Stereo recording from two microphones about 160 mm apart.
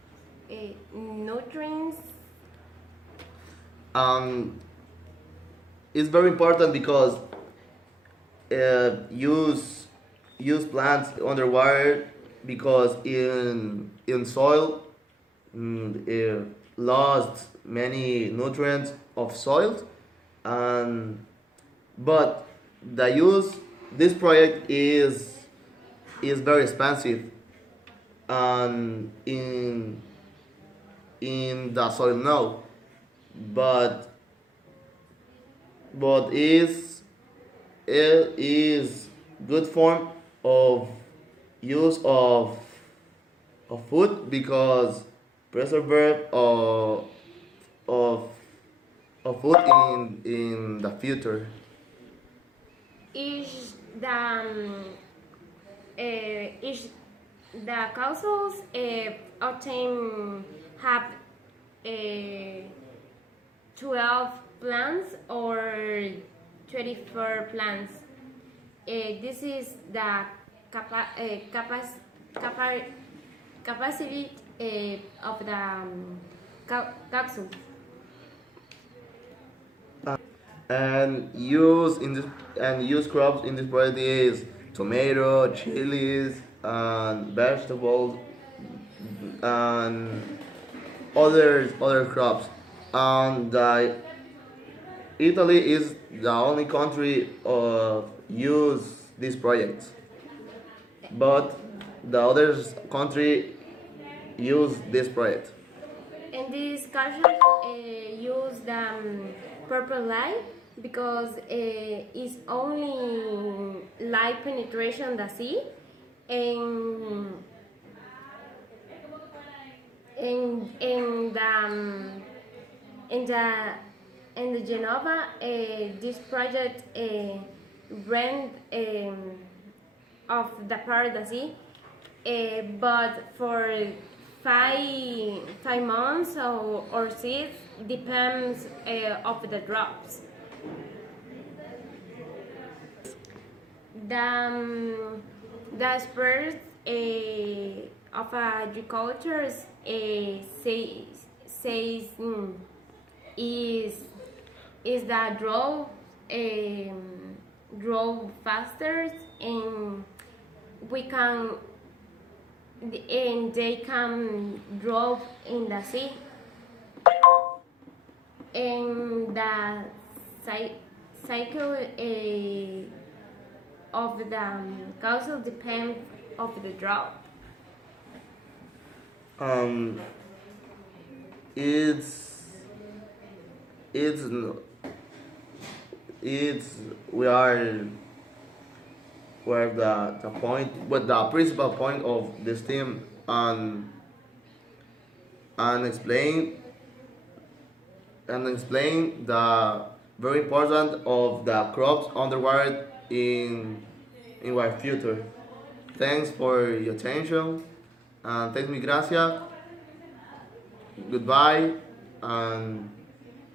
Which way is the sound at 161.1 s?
15° right (ahead or behind).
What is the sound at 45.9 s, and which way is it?
Speech, centre (ahead or behind).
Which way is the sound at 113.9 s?
15° right (ahead or behind).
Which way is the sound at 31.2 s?
5° left (ahead or behind).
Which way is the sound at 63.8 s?
10° right (ahead or behind).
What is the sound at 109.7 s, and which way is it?
A woman's voice, 15° right (ahead or behind).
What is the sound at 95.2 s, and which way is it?
Speech, 5° left (ahead or behind).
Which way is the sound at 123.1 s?
15° right (ahead or behind).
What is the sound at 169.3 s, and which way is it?
A woman's voice, 15° right (ahead or behind).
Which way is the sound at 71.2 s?
20° right (ahead or behind).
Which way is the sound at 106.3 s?
10° right (ahead or behind).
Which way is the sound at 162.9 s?
20° right (ahead or behind).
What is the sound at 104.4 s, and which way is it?
Speech, 5° left (ahead or behind).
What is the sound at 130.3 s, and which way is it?
A woman's voice, 20° right (ahead or behind).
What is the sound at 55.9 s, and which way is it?
A woman's voice, 10° right (ahead or behind).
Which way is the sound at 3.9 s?
Centre (ahead or behind).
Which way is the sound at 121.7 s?
Centre (ahead or behind).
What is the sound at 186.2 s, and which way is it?
Speech, 5° left (ahead or behind).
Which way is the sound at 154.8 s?
15° right (ahead or behind).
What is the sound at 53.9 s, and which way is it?
A woman's voice, 10° right (ahead or behind).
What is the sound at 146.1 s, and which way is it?
A woman's voice, 15° right (ahead or behind).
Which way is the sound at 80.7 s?
5° left (ahead or behind).